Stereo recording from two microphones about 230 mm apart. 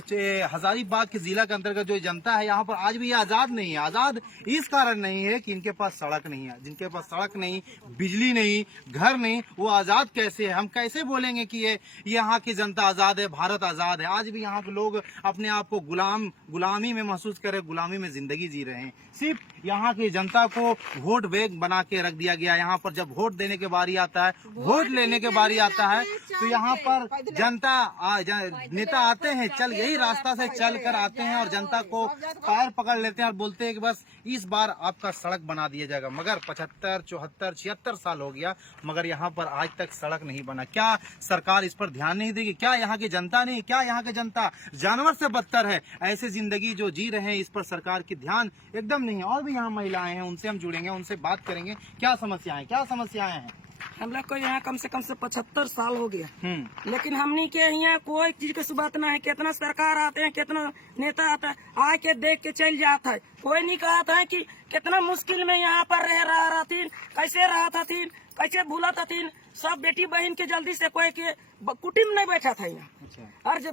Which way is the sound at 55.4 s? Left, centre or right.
Centre.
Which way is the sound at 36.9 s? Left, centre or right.
Centre.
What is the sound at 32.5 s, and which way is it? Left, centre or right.
A man's voice, centre.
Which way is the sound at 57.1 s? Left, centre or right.
Centre.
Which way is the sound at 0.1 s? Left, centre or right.
Centre.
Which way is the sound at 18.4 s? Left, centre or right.
Centre.